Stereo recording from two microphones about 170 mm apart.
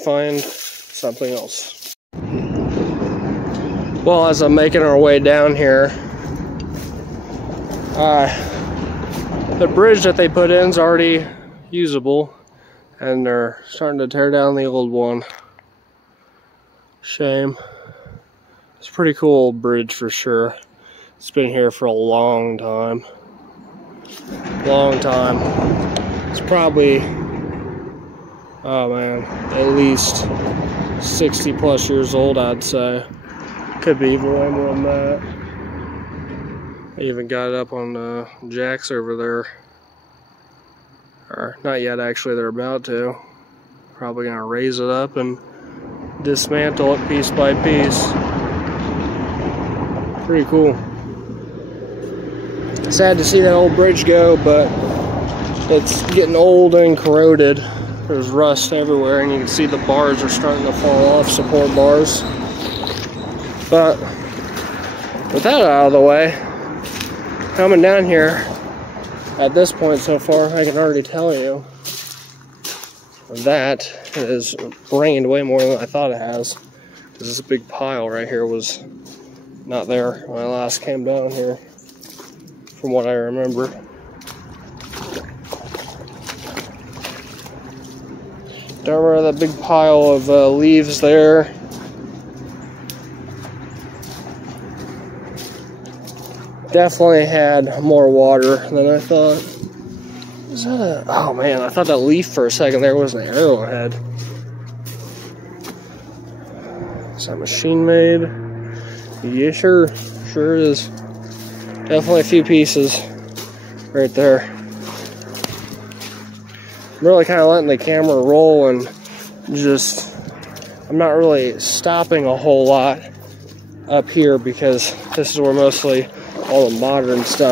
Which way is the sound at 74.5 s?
5° left (ahead or behind).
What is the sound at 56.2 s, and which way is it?
Speech, 40° right (ahead or behind).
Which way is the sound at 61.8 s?
25° right (ahead or behind).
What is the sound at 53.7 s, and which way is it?
Speech, 50° right (ahead or behind).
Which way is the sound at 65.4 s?
Centre (ahead or behind).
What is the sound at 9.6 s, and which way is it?
Speech, 10° left (ahead or behind).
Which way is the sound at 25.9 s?
55° right (ahead or behind).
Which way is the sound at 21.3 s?
45° right (ahead or behind).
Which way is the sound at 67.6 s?
5° right (ahead or behind).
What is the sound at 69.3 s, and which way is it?
Speech, 30° right (ahead or behind).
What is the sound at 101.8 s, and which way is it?
Speech, 5° right (ahead or behind).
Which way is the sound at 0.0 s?
20° right (ahead or behind).